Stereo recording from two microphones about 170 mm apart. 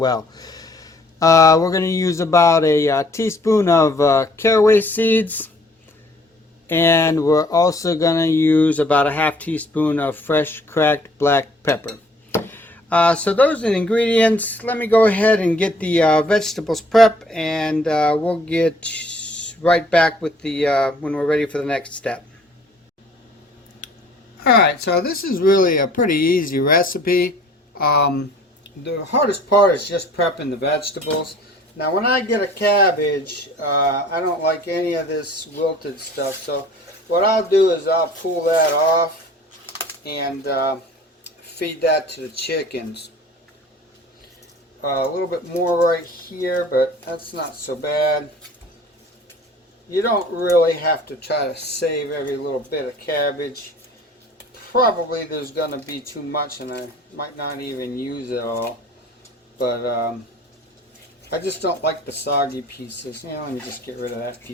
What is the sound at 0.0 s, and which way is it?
Speech, 25° left (ahead or behind).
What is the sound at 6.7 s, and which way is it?
Speech, 15° left (ahead or behind).